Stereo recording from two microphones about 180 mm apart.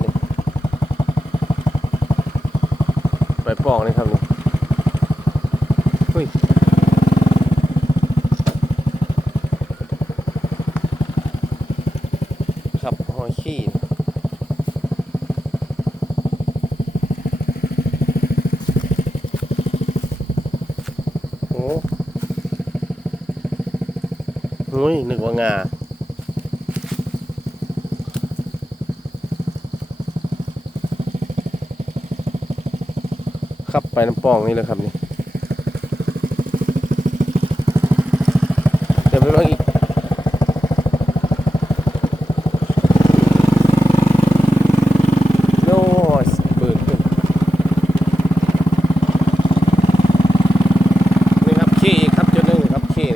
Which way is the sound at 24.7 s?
5° right (ahead or behind).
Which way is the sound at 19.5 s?
40° left (ahead or behind).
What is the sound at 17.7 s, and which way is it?
Motorcycle, 60° left (ahead or behind).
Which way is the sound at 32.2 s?
35° right (ahead or behind).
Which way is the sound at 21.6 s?
10° left (ahead or behind).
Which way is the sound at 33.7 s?
10° left (ahead or behind).